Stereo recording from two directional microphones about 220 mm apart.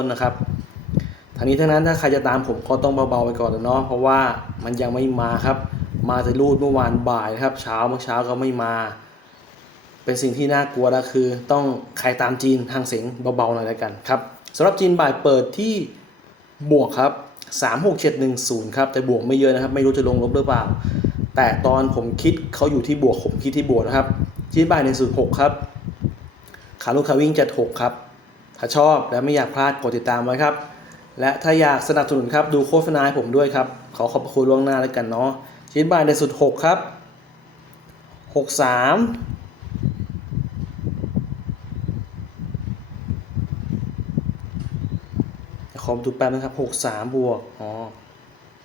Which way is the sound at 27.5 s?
Centre (ahead or behind).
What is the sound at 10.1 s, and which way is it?
Speech, 15° left (ahead or behind).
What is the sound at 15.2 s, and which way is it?
Speech, centre (ahead or behind).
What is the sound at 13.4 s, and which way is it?
Speech, 15° left (ahead or behind).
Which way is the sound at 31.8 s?
Centre (ahead or behind).